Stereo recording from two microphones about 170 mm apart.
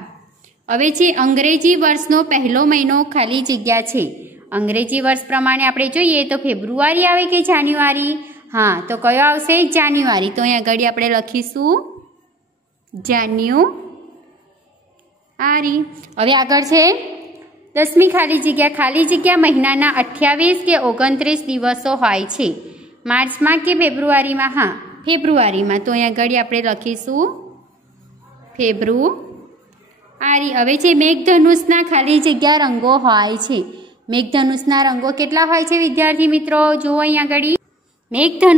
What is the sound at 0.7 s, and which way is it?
A woman's voice, 45° right (ahead or behind).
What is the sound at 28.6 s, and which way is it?
A woman's voice, 50° right (ahead or behind).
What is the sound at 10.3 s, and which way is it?
A woman's voice, 45° right (ahead or behind).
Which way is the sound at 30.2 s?
45° right (ahead or behind).